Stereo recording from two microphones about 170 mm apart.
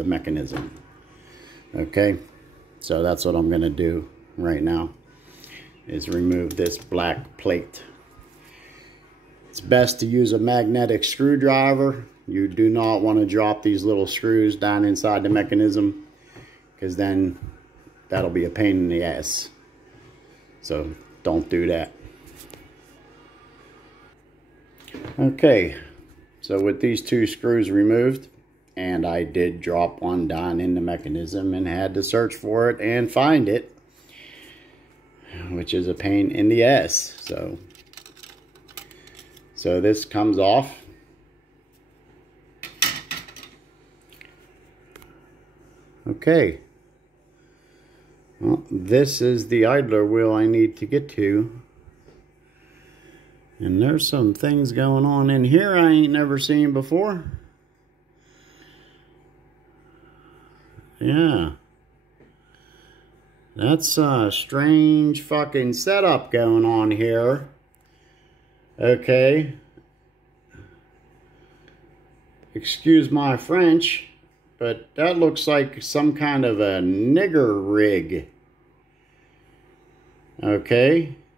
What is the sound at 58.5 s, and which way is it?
Snort, 35° right (ahead or behind).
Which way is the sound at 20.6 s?
15° right (ahead or behind).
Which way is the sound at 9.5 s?
40° right (ahead or behind).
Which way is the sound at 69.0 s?
10° right (ahead or behind).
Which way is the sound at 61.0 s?
50° right (ahead or behind).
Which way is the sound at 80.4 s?
Centre (ahead or behind).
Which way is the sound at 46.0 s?
25° right (ahead or behind).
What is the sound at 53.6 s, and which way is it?
Speech, 45° right (ahead or behind).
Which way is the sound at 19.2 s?
30° right (ahead or behind).